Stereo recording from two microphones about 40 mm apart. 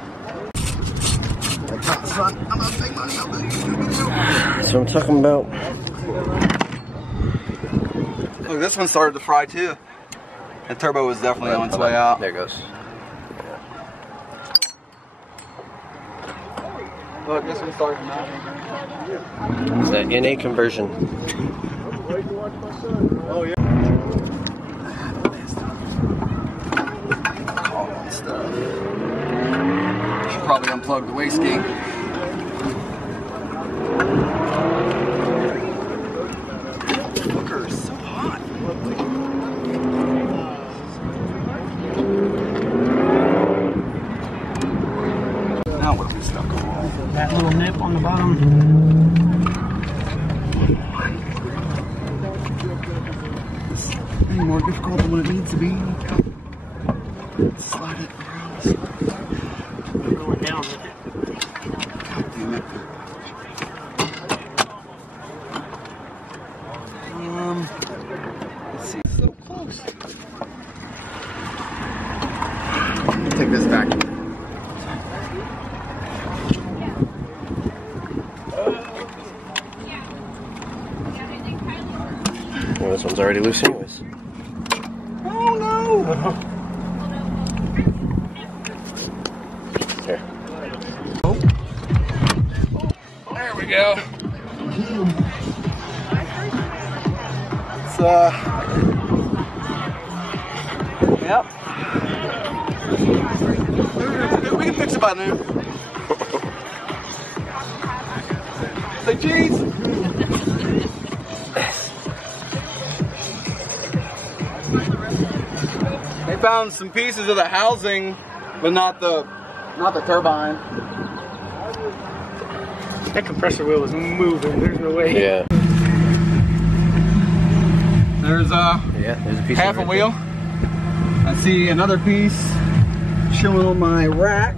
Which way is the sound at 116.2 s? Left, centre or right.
Left.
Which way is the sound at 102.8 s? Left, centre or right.
Left.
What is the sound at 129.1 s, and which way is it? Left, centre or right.
Speech, right.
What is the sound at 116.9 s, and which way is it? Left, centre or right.
Speech, left.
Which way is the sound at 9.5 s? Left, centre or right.
Centre.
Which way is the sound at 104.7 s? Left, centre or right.
Centre.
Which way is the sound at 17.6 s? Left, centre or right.
Right.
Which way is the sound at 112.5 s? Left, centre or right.
Right.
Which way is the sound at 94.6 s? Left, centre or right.
Centre.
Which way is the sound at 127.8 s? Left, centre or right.
Right.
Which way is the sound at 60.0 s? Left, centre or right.
Left.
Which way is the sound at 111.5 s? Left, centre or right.
Right.